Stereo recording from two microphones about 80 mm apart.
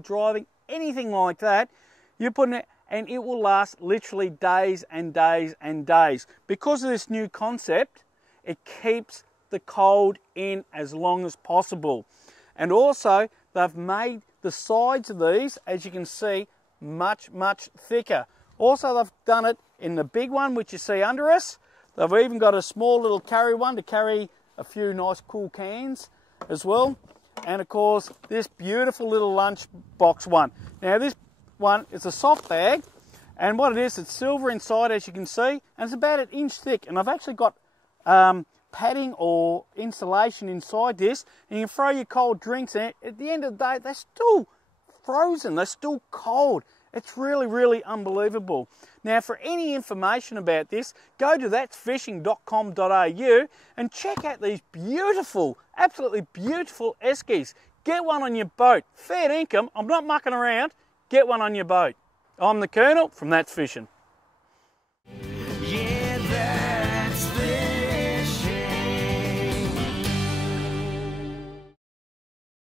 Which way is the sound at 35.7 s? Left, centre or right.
Centre.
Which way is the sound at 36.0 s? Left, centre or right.
Left.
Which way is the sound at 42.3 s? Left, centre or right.
Left.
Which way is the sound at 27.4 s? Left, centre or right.
Left.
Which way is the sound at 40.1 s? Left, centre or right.
Left.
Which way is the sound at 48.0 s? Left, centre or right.
Left.